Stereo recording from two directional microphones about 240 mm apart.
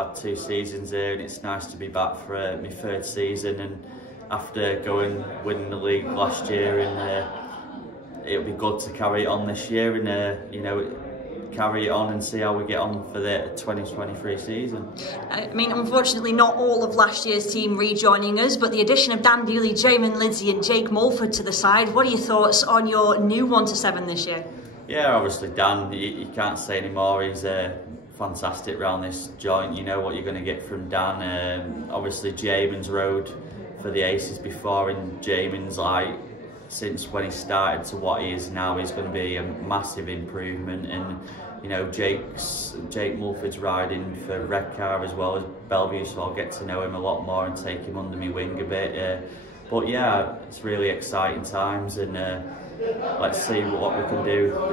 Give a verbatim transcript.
Had two seasons here, and it's nice to be back for uh, my third season. And after going winning the league last year, and uh, it'll be good to carry it on this year, and uh, you know, carry it on and see how we get on for the twenty twenty-three season. I mean, unfortunately not all of last year's team rejoining us, but the addition of Dan Dealey, Jamin Lindsay and Jake Mulford to the side. What are your thoughts on your new one to seven this year? Yeah, obviously Dan, you, you can't say any more. He's uh, fantastic round this joint. You know what you're going to get from Dan. Um, obviously Jamin's rode for the Aces before, and Jamin's, like, since when he started to what he is now, he's going to be a massive improvement. And you know, Jake's Jake Mulford's riding for Redcar as well as Bellevue, so I'll get to know him a lot more and take him under my wing a bit. Uh, but yeah, it's really exciting times, and uh, let's see what we can do.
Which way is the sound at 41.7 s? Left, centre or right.
Centre.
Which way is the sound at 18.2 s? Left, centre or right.
Centre.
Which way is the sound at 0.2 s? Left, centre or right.
Centre.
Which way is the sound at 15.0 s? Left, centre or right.
Centre.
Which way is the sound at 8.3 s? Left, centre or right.
Centre.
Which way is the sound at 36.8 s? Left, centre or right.
Centre.